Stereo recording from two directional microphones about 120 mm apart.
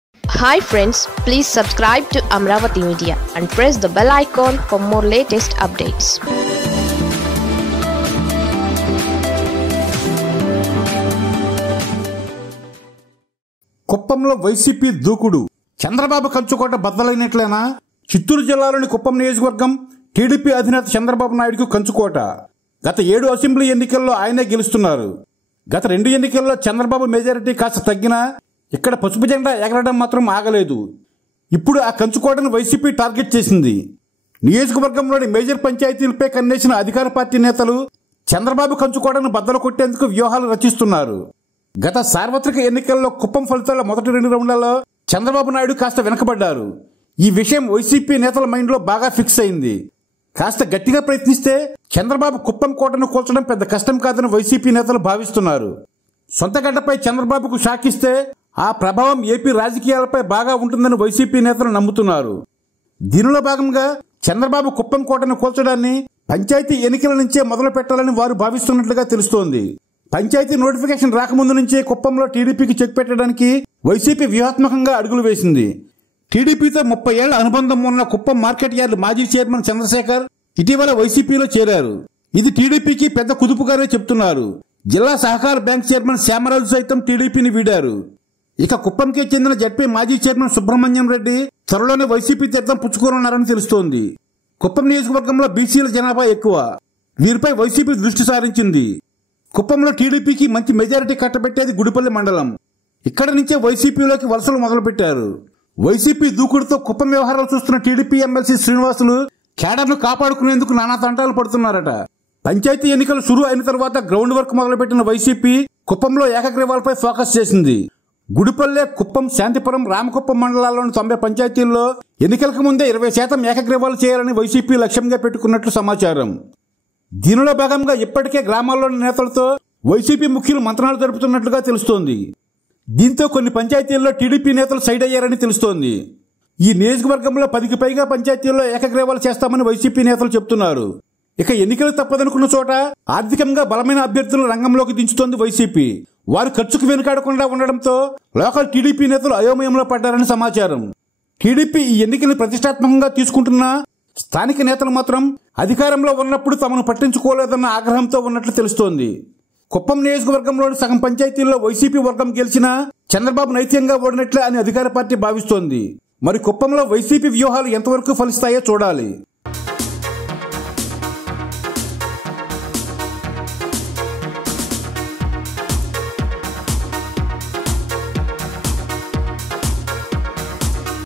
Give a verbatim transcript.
Hi friends, please subscribe to Amravati Media and press the bell icon for more latest updates. కుప్పంలో YCP దూకుడు. చంద్రబాబు కంచుకోట బద్దలైనట్లేనా? చిత్తూరు జిల్లాలోని కుప్పం నియోజకవర్గం TDP అధినేత చంద్రబాబు నాయుడుకు కంచుకోట. గత ఏడు అసెంబ్లీ ఎన్నికల్లో ఆయనే గెలుస్తున్నారు. గత రెండు ఎన్నికల్లో చంద్రబాబు మెజారిటీ కాస్త తగ్గినా ఇక్కడ పసుపు జెండా ఎగరడం మాత్రం ఆగలేదు. ఇప్పుడు ఆ కంచుకోటను వైసీపీ టార్గెట్ చేసింది. నియోజకవర్గంలోని మేజర్ పంచాయతీలపై కన్నేసిన అధికార పార్టీ నేతలు చంద్రబాబు కంచుకోటను బద్దలు కొట్టేందుకు వ్యూహాలు రచిస్తున్నారు. గత సార్వత్రిక ఎన్నికల్లో కుప్పం ఫలితాల మొదటి రెండు రౌండ్లలో చంద్రబాబు నాయుడు కాస్త వెనకబడ్డారు. ఈ విషయం వైసీపీ నేతల మైండ్లో బాగా ఫిక్స్ అయింది. కాస్త గట్టిగా ప్రయత్నిస్తే చంద్రబాబు కుప్పం కోటను కూల్చడం పెద్ద కష్టం కాదని వైసీపీ నేతలు భావిస్తున్నారు. సొంత గడ్డపై చంద్రబాబుకు షాక్ ఇస్తే ఆ ప్రభావం ఏపీ రాజకీయాలపై బాగా ఉంటుందని వైసీపీ నేతలు నమ్ముతున్నారు. దీనిలో భాగంగా చంద్రబాబు కుప్పం కోటను కూల్చడాన్ని పంచాయతీ ఎన్నికల నుంచే మొదలు పెట్టాలని వారు భావిస్తున్నట్లుగా తెలుస్తోంది. పంచాయతీ నోటిఫికేషన్ రాకముందు నుంచే కుప్పంలో టీడీపీకి చెక్ పెట్టడానికి వైసీపీ వ్యూహాత్మకంగా అడుగులు వేసింది. టీడీపీతో ముప్పై ఏళ్ల అనుబంధం ఉన్న కుప్పం మార్కెట్ యార్డ్ మాజీ చైర్మన్ చంద్రశేఖర్ ఇటీవల వైసీపీలో చేరారు. ఇది టీడీపీకి పెద్ద కుదుపుగానే చెప్తున్నారు. జిల్లా సహకార బ్యాంక్ చైర్మన్ శ్యామరాజు సైతం టీడీపీని వీడారు. ఇక కుప్పంకే చెందిన జడ్పీ మాజీ చైర్మన్ సుబ్రహ్మణ్యం రెడ్డి త్వరలోనే వైసీపీ తీర్థం పుచ్చుకోనున్నారని తెలుస్తోంది. కుప్పం నియోజకవర్గంలో బీసీల జనాభా ఎక్కువ. వీరిపై వైసీపీ దృష్టి సారించింది. కుప్పంలో టీడీపీకి మంచి మెజారిటీ కట్టబెట్టేది గుడిపల్లి మండలం. ఇక్కడి నుంచే వైసీపీలోకి వలసలు మొదలుపెట్టారు. వైసీపీ దూకుడుతో కుప్పం వ్యవహారాలు చూస్తున్న టీడీపీ ఎమ్మెల్సీ శ్రీనివాసులు కేడర్ను కాపాడుకునేందుకు నానా తంటాలు పడుతున్నారట. పంచాయతీ ఎన్నికలు షురూ అయిన తర్వాత గ్రౌండ్ వర్క్ మొదలుపెట్టిన వైసీపీ కుప్పంలో ఏకగ్రీవాలపై ఫోకస్ చేసింది. గుడిపల్లె, కుప్పం, శాంతిపురం, రామకుప్పం మండలాల్లోని తొంభై పంచాయతీల్లో ఎన్నికలకు ముందే ఇరవై శాతం ఏకగ్రీవాలు చేయాలని వైసీపీ లక్ష్యంగా పెట్టుకున్నట్లు సమాచారం. దీనిలో భాగంగా ఇప్పటికే గ్రామాల్లోని నేతలతో వైసీపీ ముఖ్యులు మంత్రాలు జరుపుతున్నట్లుగా తెలుస్తోంది. దీంతో కొన్ని పంచాయతీల్లో టీడీపీ నేతలు సైడ్ అయ్యారని తెలుస్తోంది. ఈ నియోజకవర్గంలో పదికి పైగా పంచాయతీల్లో ఏకగ్రీవాలు చేస్తామని వైసీపీ నేతలు చెబుతున్నారు. ఇక ఎన్నికలు తప్పదనుకున్న చోట ఆర్థికంగా బలమైన అభ్యర్థులను రంగంలోకి దించుతోంది వైసీపీ. వారు ఖర్చుకు వెనుకాడకుండా ఉండడంతో లోకల్ టీడీపీ నేతలు అయోమయంలో పడ్డారని సమాచారం. టీడీపీ ఈ ఎన్నికలు ప్రతిష్టాత్మకంగా తీసుకుంటున్న స్థానిక నేతలు మాత్రం అధికారంలో ఉన్నప్పుడు తమను పట్టించుకోలేదన్న ఆగ్రహంతో ఉన్నట్లు తెలుస్తోంది. కుప్పం నియోజకవర్గంలోని సగం పంచాయతీల్లో వైసీపీ వర్గం గెలిచినా చంద్రబాబు నైతికంగా ఓడినట్లే అని అధికార పార్టీ భావిస్తోంది. మరి కుప్పంలో వైసీపీ వ్యూహాలు ఎంతవరకు ఫలిస్తాయో చూడాలి.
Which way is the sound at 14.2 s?
40° left (ahead or behind).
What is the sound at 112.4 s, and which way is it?
A man's voice, 15° left (ahead or behind).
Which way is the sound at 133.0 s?
15° left (ahead or behind).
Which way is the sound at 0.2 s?
Centre (ahead or behind).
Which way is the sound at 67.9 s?
20° left (ahead or behind).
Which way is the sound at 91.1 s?
40° left (ahead or behind).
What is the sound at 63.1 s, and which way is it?
A man's voice, 25° left (ahead or behind).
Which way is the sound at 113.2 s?
10° left (ahead or behind).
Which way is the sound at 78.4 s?
60° left (ahead or behind).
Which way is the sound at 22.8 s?
20° left (ahead or behind).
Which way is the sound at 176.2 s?
Centre (ahead or behind).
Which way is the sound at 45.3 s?
15° left (ahead or behind).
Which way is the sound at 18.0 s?
10° left (ahead or behind).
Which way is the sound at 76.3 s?
55° left (ahead or behind).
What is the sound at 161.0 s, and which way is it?
A man's voice, 15° left (ahead or behind).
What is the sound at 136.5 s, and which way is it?
A man's voice, 20° left (ahead or behind).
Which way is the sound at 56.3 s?
25° left (ahead or behind).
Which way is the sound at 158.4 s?
10° left (ahead or behind).